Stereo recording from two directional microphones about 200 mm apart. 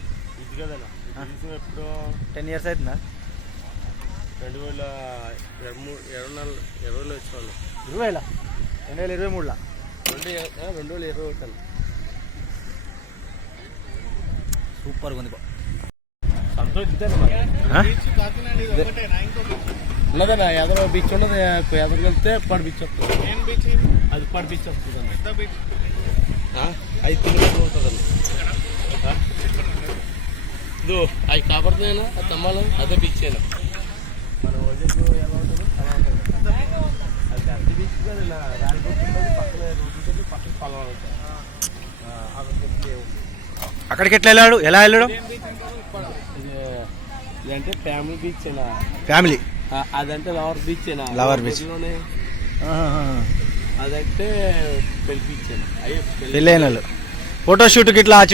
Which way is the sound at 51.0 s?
20° left (ahead or behind).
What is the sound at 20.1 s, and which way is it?
Speech, 60° left (ahead or behind).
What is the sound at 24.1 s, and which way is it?
Speech, 60° left (ahead or behind).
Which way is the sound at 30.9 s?
50° left (ahead or behind).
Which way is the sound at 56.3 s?
20° left (ahead or behind).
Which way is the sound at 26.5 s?
50° left (ahead or behind).